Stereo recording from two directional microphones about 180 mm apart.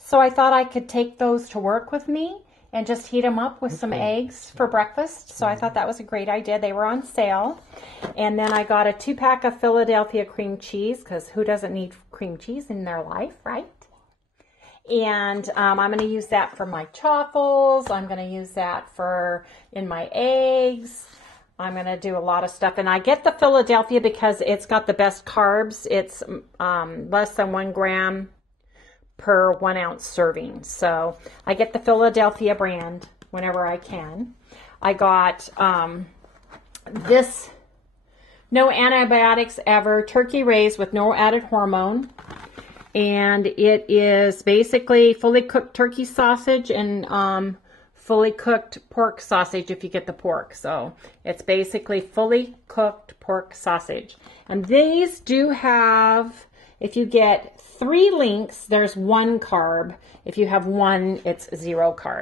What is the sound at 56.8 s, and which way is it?
Speech, 40° left (ahead or behind).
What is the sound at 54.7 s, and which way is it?
Speech, 45° left (ahead or behind).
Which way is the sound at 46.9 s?
25° left (ahead or behind).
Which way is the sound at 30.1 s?
Centre (ahead or behind).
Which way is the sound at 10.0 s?
5° left (ahead or behind).